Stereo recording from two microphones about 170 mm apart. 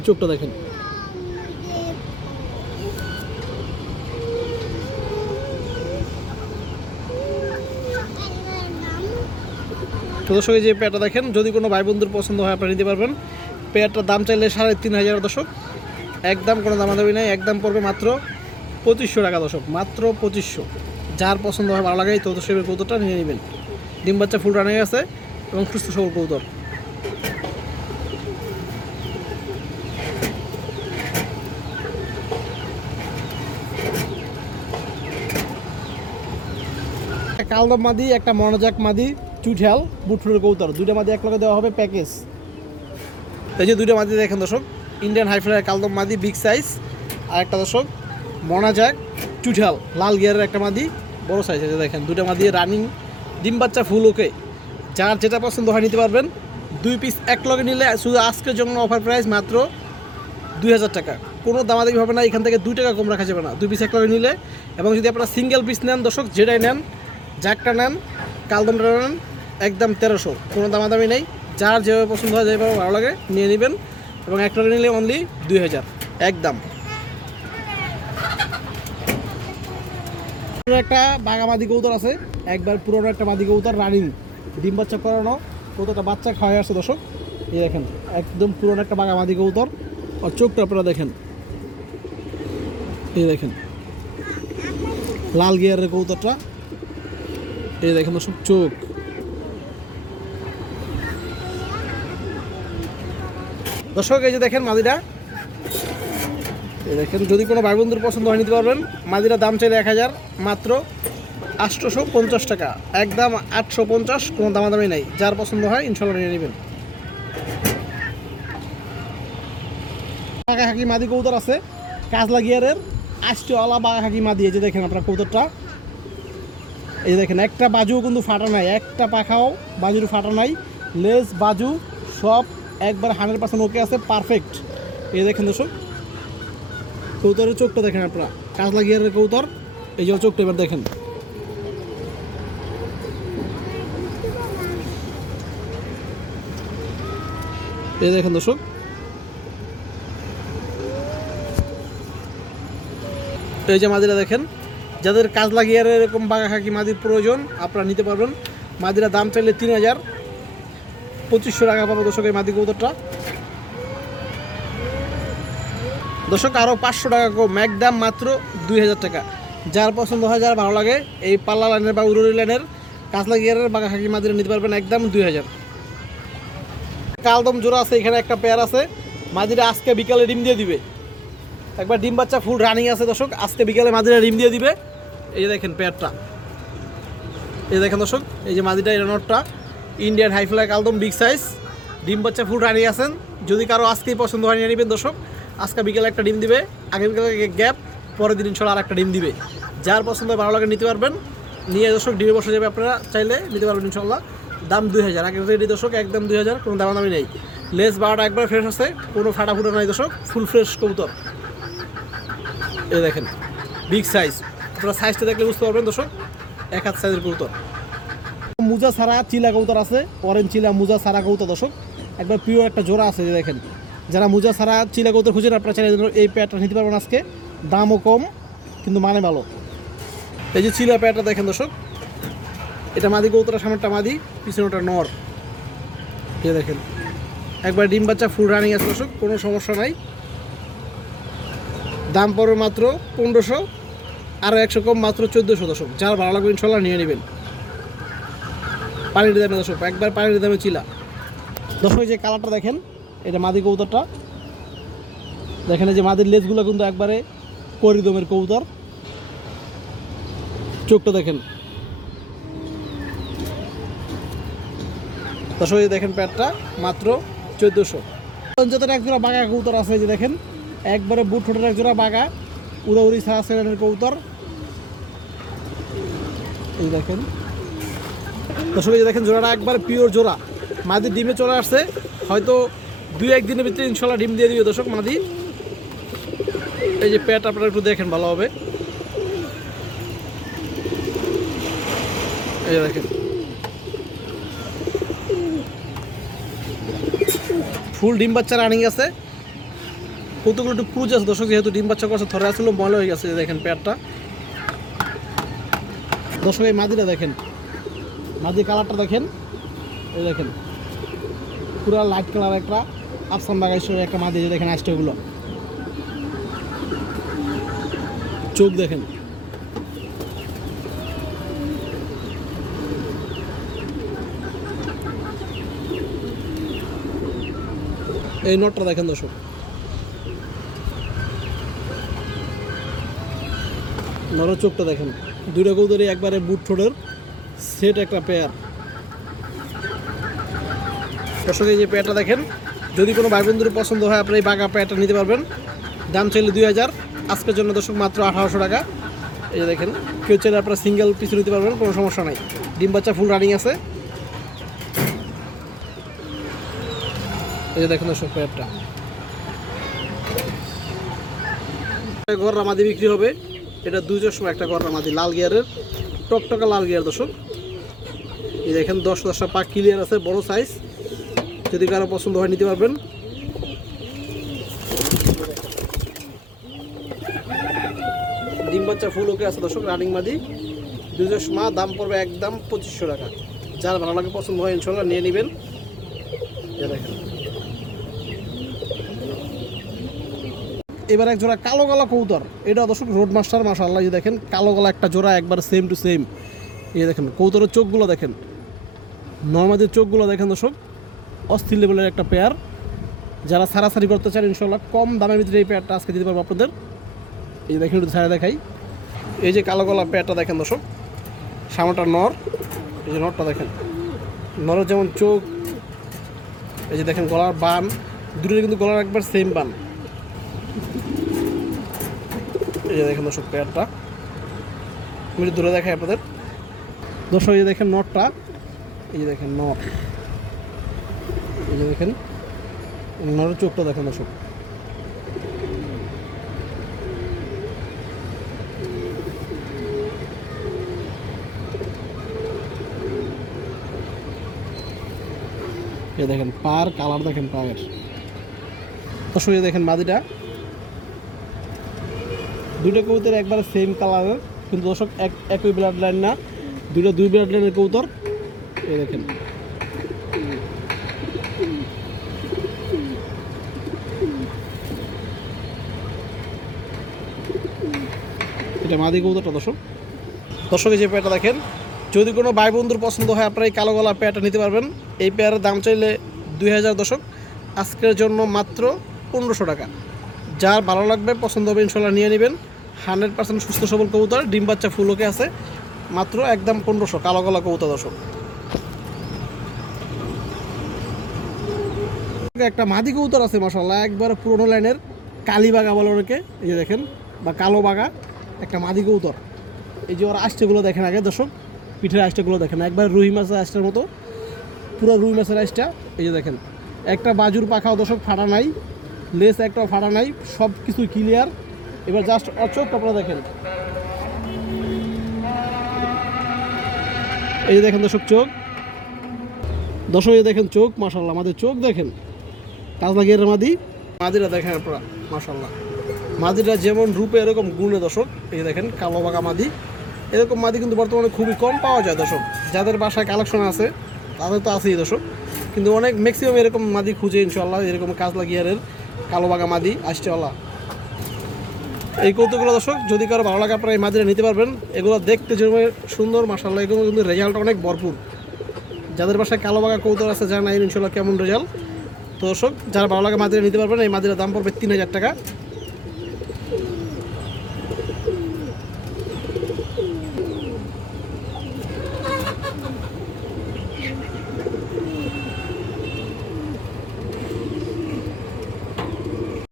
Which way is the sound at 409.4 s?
5° left (ahead or behind).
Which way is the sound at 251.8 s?
60° right (ahead or behind).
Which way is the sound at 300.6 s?
Centre (ahead or behind).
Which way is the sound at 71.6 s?
Centre (ahead or behind).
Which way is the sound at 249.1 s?
Centre (ahead or behind).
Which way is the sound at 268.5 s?
55° right (ahead or behind).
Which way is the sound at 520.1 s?
40° right (ahead or behind).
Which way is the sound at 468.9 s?
40° right (ahead or behind).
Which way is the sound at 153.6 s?
Centre (ahead or behind).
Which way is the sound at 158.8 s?
5° right (ahead or behind).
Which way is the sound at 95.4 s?
45° right (ahead or behind).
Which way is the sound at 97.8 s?
40° right (ahead or behind).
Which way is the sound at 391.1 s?
75° right (ahead or behind).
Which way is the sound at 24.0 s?
5° left (ahead or behind).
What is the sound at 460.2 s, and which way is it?
Bird, 70° left (ahead or behind).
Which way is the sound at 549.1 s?
10° right (ahead or behind).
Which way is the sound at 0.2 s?
30° right (ahead or behind).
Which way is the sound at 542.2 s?
5° right (ahead or behind).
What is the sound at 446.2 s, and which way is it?
A man's voice, 35° right (ahead or behind).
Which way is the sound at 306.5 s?
55° right (ahead or behind).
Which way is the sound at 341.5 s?
15° right (ahead or behind).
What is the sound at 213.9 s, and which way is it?
Speech, centre (ahead or behind).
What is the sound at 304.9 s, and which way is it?
Chop, 25° right (ahead or behind).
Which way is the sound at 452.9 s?
50° right (ahead or behind).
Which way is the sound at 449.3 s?
60° right (ahead or behind).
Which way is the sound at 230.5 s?
Centre (ahead or behind).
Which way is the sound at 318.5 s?
45° right (ahead or behind).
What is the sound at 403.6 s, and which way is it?
Speech, 75° right (ahead or behind).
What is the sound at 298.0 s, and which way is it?
A man's voice, centre (ahead or behind).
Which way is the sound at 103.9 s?
5° left (ahead or behind).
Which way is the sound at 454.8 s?
35° right (ahead or behind).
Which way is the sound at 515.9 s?
65° left (ahead or behind).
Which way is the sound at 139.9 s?
35° right (ahead or behind).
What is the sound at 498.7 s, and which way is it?
Speech, 65° right (ahead or behind).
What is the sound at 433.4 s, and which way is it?
Speech, 50° right (ahead or behind).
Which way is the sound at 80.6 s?
55° right (ahead or behind).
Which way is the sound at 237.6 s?
Centre (ahead or behind).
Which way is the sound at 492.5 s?
65° right (ahead or behind).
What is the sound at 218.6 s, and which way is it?
Speech, 55° right (ahead or behind).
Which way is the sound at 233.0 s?
10° right (ahead or behind).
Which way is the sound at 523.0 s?
35° right (ahead or behind).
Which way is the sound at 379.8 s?
5° right (ahead or behind).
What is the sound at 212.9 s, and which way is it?
Speech, centre (ahead or behind).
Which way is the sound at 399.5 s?
75° right (ahead or behind).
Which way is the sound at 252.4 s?
40° right (ahead or behind).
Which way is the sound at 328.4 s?
55° right (ahead or behind).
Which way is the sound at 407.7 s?
55° right (ahead or behind).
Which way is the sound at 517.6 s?
45° right (ahead or behind).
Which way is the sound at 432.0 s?
55° right (ahead or behind).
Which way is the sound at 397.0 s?
70° right (ahead or behind).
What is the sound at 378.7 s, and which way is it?
Bird, 5° right (ahead or behind).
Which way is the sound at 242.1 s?
Centre (ahead or behind).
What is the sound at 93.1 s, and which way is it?
Speech, 40° right (ahead or behind).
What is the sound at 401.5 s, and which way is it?
Speech, 65° right (ahead or behind).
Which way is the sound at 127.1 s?
50° right (ahead or behind).